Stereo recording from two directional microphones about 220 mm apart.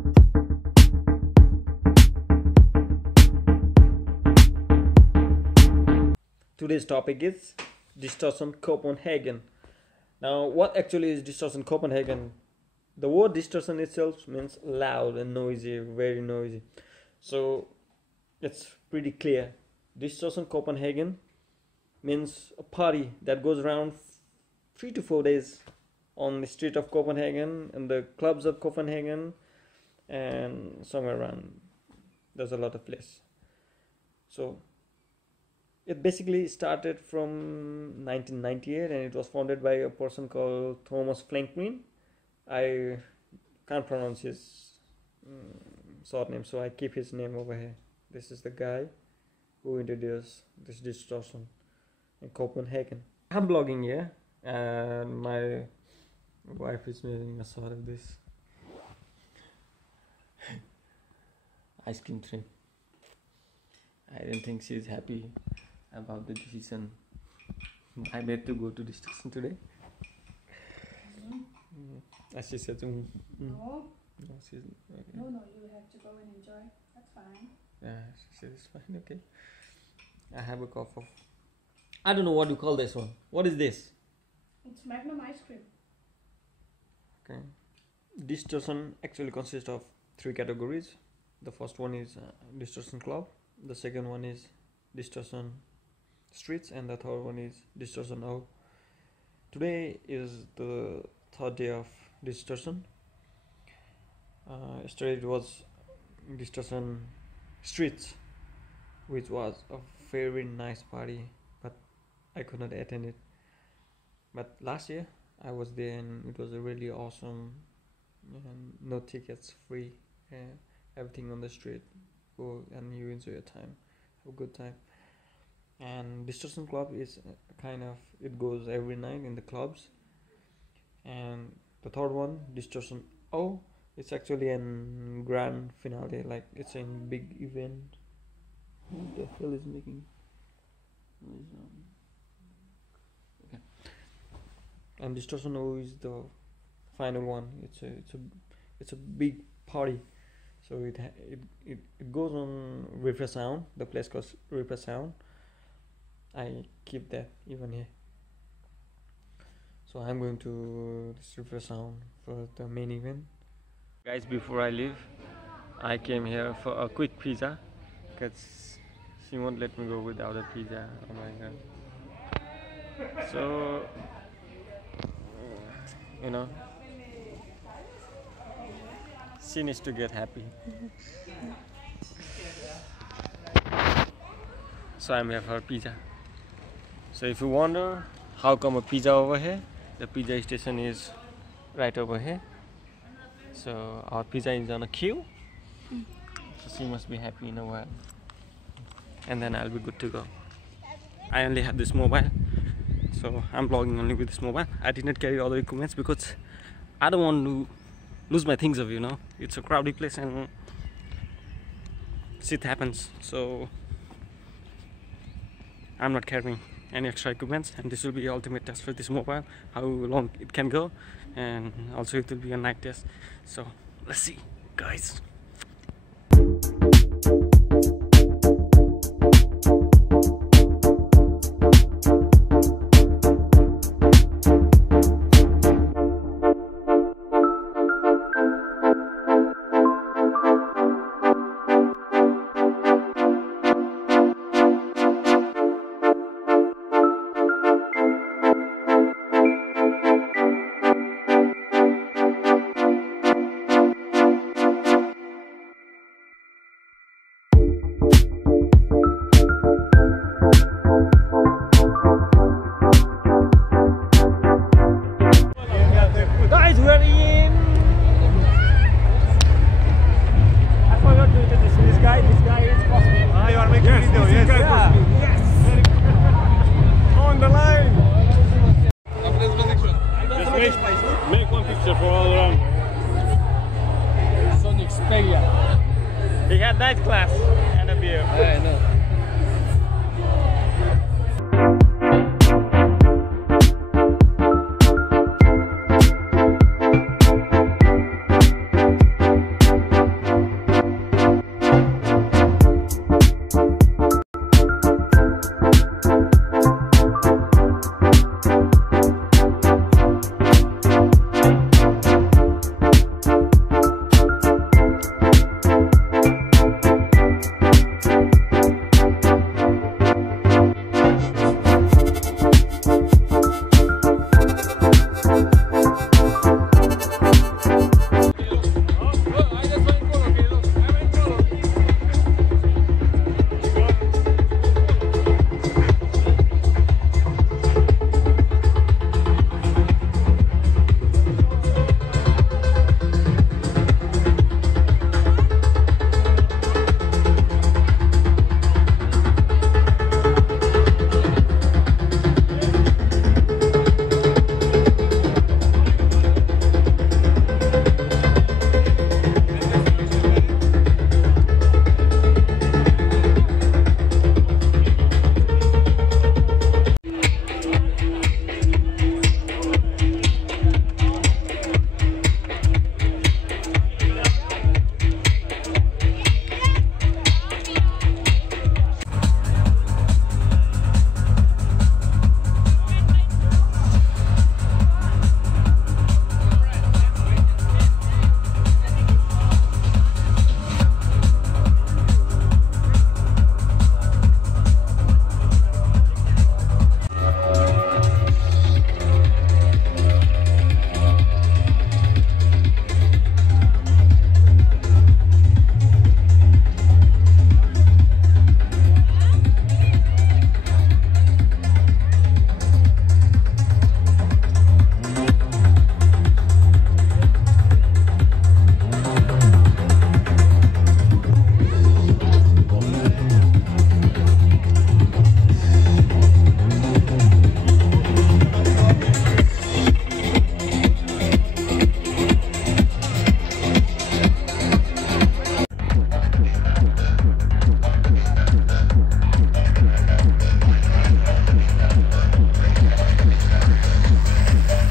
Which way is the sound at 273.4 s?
Centre (ahead or behind).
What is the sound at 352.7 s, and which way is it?
Music, 15° right (ahead or behind).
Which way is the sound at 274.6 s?
15° right (ahead or behind).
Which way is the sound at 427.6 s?
35° left (ahead or behind).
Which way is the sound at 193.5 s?
5° left (ahead or behind).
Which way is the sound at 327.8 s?
Centre (ahead or behind).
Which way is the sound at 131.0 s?
Centre (ahead or behind).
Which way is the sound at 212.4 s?
Centre (ahead or behind).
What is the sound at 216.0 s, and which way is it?
Speech, centre (ahead or behind).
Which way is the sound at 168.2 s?
15° right (ahead or behind).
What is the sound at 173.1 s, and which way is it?
Speech, centre (ahead or behind).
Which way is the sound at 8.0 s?
5° right (ahead or behind).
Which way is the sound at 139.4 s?
10° left (ahead or behind).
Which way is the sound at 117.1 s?
Centre (ahead or behind).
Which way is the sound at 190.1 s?
10° left (ahead or behind).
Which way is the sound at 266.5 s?
15° right (ahead or behind).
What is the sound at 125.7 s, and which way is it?
Speech, centre (ahead or behind).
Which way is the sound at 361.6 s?
20° left (ahead or behind).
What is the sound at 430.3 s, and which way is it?
Music, 30° right (ahead or behind).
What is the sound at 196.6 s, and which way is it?
Speech, 15° left (ahead or behind).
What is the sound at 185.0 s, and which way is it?
Speech, centre (ahead or behind).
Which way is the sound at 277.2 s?
10° left (ahead or behind).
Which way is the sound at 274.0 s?
5° right (ahead or behind).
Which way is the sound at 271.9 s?
10° right (ahead or behind).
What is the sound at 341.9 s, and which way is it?
Music, 25° left (ahead or behind).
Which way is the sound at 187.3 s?
15° right (ahead or behind).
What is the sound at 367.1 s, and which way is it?
Music, 40° right (ahead or behind).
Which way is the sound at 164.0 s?
Centre (ahead or behind).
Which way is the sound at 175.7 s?
20° right (ahead or behind).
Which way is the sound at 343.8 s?
15° left (ahead or behind).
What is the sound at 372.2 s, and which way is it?
Music, 45° right (ahead or behind).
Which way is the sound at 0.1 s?
Centre (ahead or behind).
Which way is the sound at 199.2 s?
5° right (ahead or behind).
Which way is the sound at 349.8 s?
15° left (ahead or behind).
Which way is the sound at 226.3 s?
Centre (ahead or behind).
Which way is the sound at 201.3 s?
Centre (ahead or behind).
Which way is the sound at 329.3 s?
25° right (ahead or behind).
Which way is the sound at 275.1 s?
15° left (ahead or behind).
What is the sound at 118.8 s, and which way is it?
Speech, centre (ahead or behind).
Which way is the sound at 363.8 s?
20° right (ahead or behind).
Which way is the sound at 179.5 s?
15° right (ahead or behind).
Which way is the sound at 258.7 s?
Centre (ahead or behind).